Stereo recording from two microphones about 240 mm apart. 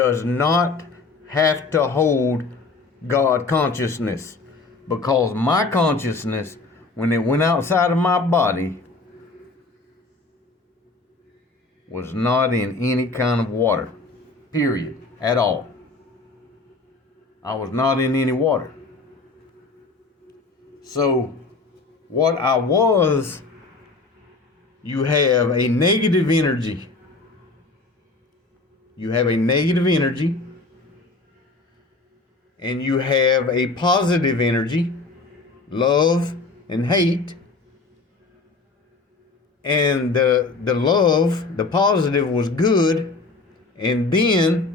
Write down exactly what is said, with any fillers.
does not have to hold God consciousness, because my consciousness, when it went outside of my body, was not in any kind of water, period, at all. I was not in any water. So what I was, you have a negative energy. You have a negative energy, and you have a positive energy, love and hate. And the, the love, the positive was good, and then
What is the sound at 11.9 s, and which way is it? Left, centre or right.
Speech, centre.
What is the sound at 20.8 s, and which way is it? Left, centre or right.
Speech, centre.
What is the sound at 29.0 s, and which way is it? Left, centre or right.
Speech, centre.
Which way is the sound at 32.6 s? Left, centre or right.
Centre.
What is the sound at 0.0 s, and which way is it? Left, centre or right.
Speech, centre.